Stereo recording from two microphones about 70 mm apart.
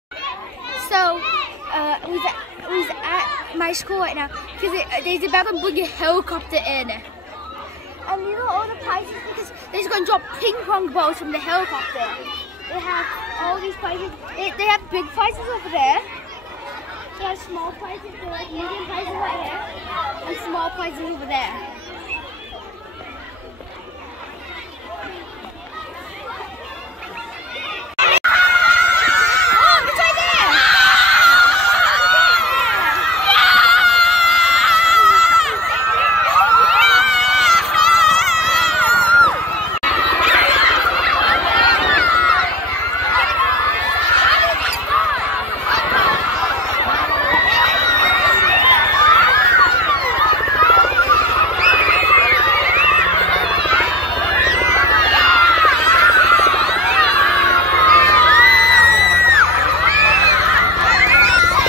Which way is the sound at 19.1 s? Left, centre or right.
Centre.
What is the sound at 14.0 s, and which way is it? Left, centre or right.
Speech, centre.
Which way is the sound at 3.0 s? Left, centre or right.
Right.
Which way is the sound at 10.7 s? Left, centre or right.
Centre.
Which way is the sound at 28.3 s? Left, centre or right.
Centre.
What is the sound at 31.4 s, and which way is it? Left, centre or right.
Screaming, centre.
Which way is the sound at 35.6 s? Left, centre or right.
Centre.